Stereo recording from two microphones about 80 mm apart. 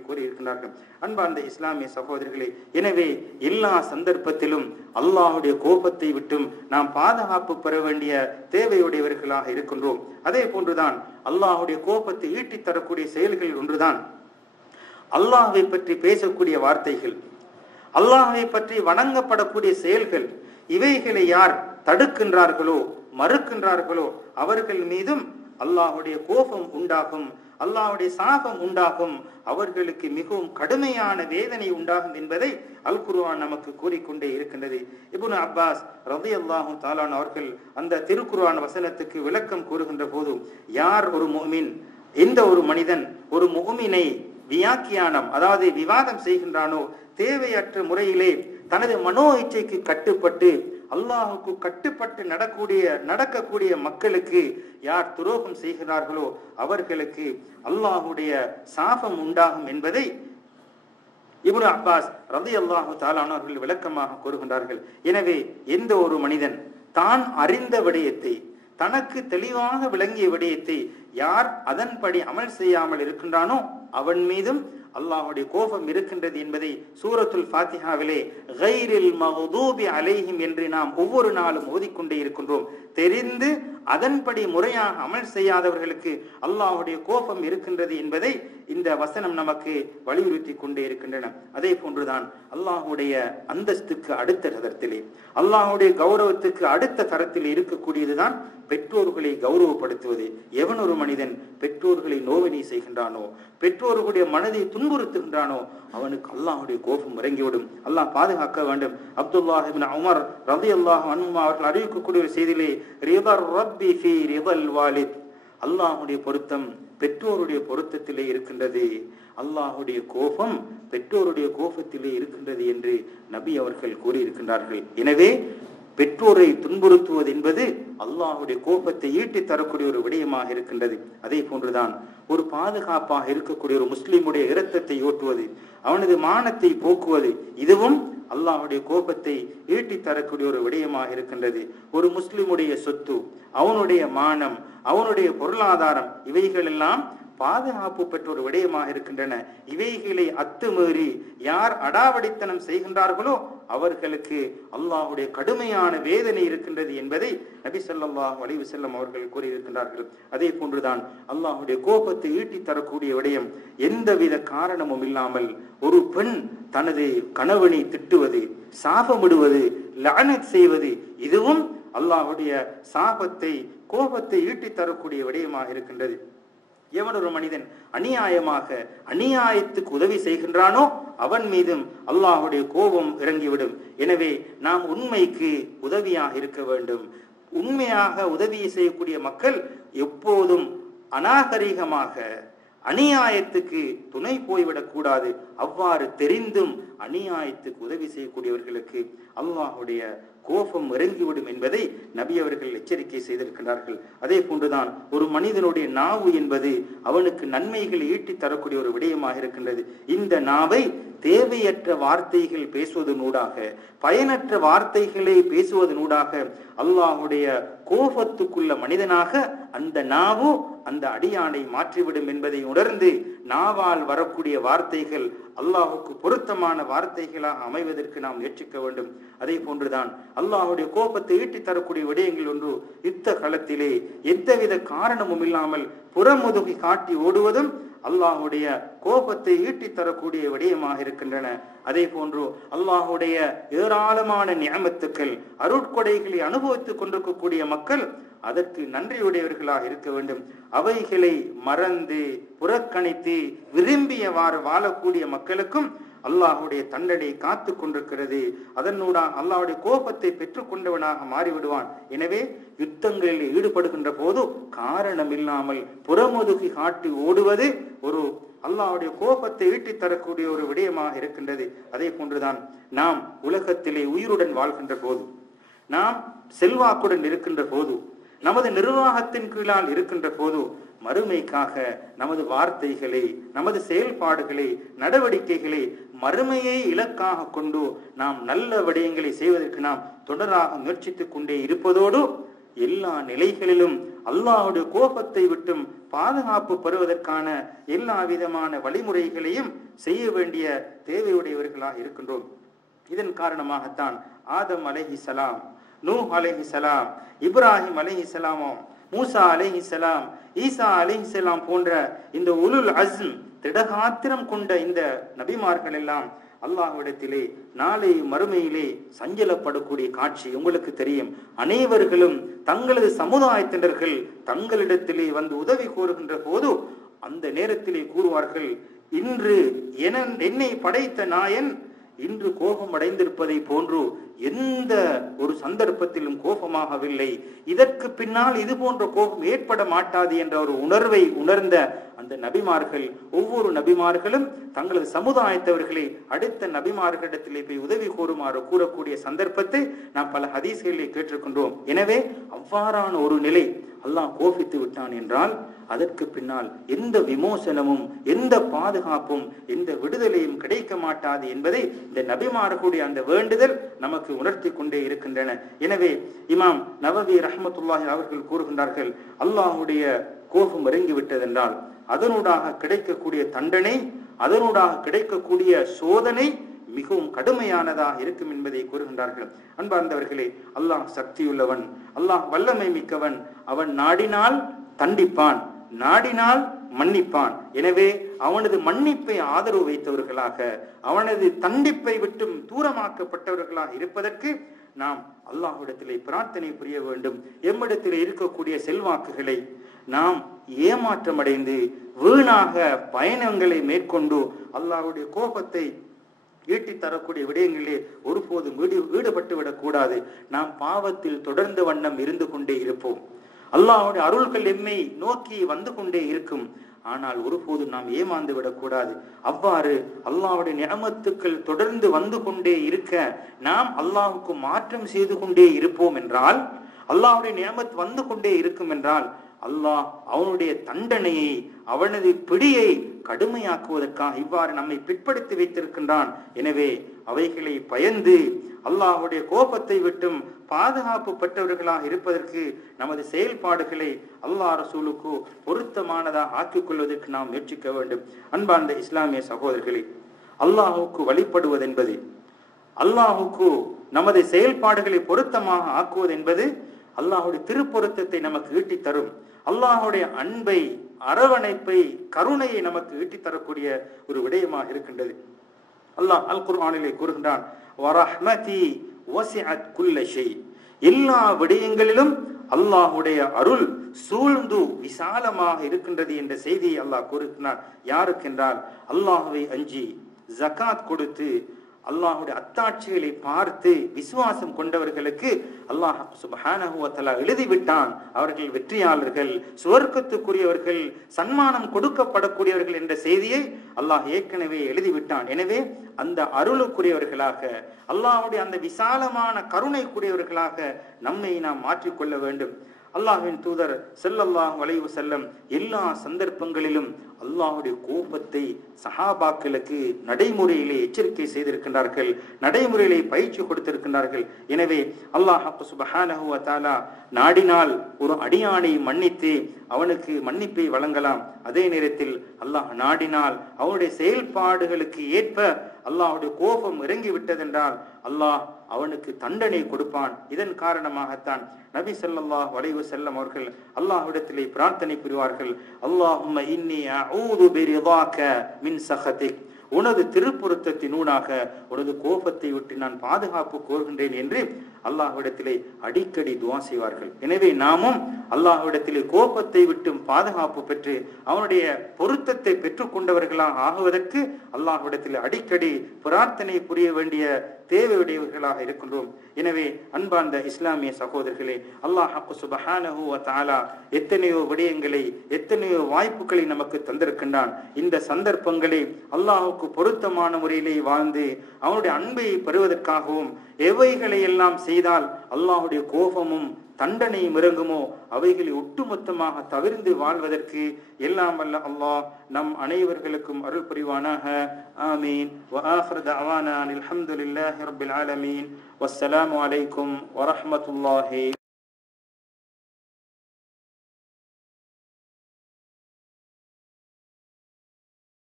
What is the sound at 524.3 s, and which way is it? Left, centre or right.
A man's voice, left.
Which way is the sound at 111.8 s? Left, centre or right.
Left.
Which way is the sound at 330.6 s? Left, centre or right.
Left.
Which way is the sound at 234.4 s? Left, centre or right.
Left.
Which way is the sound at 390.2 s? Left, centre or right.
Left.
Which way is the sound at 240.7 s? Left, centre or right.
Left.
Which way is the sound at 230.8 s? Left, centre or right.
Right.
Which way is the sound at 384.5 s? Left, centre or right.
Left.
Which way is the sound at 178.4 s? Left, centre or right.
Left.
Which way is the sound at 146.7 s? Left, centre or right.
Left.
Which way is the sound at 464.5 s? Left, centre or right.
Left.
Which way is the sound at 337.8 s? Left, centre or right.
Left.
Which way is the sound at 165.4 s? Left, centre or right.
Right.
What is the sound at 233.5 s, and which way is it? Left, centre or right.
A man's voice, right.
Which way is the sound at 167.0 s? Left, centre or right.
Right.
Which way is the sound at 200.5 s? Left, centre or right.
Right.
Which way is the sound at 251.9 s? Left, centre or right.
Right.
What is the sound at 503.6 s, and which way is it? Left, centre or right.
A man's voice, left.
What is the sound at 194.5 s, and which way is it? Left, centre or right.
A man's voice, left.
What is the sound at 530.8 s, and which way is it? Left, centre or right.
A man's voice, left.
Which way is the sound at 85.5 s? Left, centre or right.
Left.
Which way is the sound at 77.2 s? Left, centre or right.
Right.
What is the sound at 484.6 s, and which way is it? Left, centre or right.
A man's voice, left.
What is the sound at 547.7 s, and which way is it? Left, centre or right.
A man's voice, left.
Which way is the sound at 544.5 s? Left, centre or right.
Left.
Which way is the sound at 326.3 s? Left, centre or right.
Left.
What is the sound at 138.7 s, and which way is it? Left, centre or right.
A man's voice, right.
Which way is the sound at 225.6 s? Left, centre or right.
Left.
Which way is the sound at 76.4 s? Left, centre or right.
Left.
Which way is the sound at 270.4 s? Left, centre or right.
Left.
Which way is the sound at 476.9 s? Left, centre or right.
Left.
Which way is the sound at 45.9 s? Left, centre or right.
Left.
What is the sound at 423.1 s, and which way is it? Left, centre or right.
Speech, left.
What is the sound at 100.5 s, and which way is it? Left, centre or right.
A man's voice, left.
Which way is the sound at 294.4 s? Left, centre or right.
Left.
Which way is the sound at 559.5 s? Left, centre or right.
Left.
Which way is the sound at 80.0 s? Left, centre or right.
Right.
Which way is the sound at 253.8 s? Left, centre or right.
Left.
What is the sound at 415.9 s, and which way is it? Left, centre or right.
A man's voice, right.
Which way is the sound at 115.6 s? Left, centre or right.
Left.